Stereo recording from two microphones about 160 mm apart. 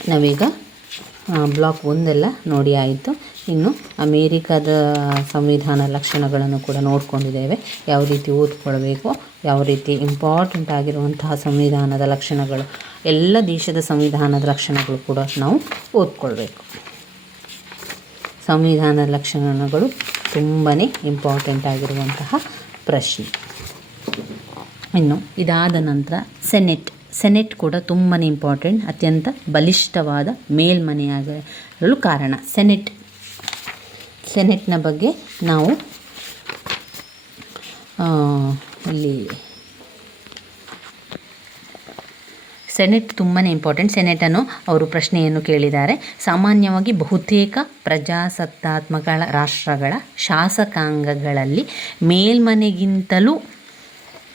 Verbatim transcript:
ನಾವೀಗ ಬ್ಲಾಕ್ ಒಂದೆಲ್ಲ ನೋಡಿ ಆಯಿತು. ಇನ್ನು ಅಮೇರಿಕಾದ ಸಂವಿಧಾನ ಲಕ್ಷಣಗಳನ್ನು ಕೂಡ ನೋಡ್ಕೊಂಡಿದ್ದೇವೆ. ಯಾವ ರೀತಿ ಓದ್ಕೊಳ್ಬೇಕು, ಯಾವ ರೀತಿ ಇಂಪಾರ್ಟೆಂಟ್ ಆಗಿರುವಂತಹ ಸಂವಿಧಾನದ ಲಕ್ಷಣಗಳು, ಎಲ್ಲ ದೇಶದ ಸಂವಿಧಾನದ ಲಕ್ಷಣಗಳು ಕೂಡ ನಾವು ಓದ್ಕೊಳ್ಬೇಕು. ಸಂವಿಧಾನದ ಲಕ್ಷಣಗಳು ತುಂಬಾ ಇಂಪಾರ್ಟೆಂಟ್ ಆಗಿರುವಂತಹ ಪ್ರಶ್ನೆ. ಇನ್ನು ಇದಾದ ನಂತರ ಸೆನೆಟ್ ಸೆನೆಟ್ ಕೂಡ ತುಂಬಾ ಇಂಪಾರ್ಟೆಂಟ್, ಅತ್ಯಂತ ಬಲಿಷ್ಠವಾದ ಮೇಲ್ಮನೆಯಾಗಲು ಕಾರಣ ಸೆನೆಟ್. ಸೆನೆಟ್ನ ಬಗ್ಗೆ ನಾವು ಇಲ್ಲಿ ಸೆನೆಟ್ ತುಂಬಾ ಇಂಪಾರ್ಟೆಂಟ್. ಸೆನೆಟನ್ನು ಅವರು ಪ್ರಶ್ನೆಯನ್ನು ಕೇಳಿದ್ದಾರೆ. ಸಾಮಾನ್ಯವಾಗಿ ಬಹುತೇಕ ಪ್ರಜಾಸತ್ತಾತ್ಮಕ ರಾಷ್ಟ್ರಗಳ ಶಾಸಕಾಂಗಗಳಲ್ಲಿ ಮೇಲ್ಮನೆಗಿಂತಲೂ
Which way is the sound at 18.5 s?
15° right (ahead or behind).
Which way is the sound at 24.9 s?
25° right (ahead or behind).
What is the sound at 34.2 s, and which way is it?
Speech, 25° right (ahead or behind).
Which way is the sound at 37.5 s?
25° right (ahead or behind).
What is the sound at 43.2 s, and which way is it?
A woman's voice, 5° right (ahead or behind).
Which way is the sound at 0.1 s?
20° right (ahead or behind).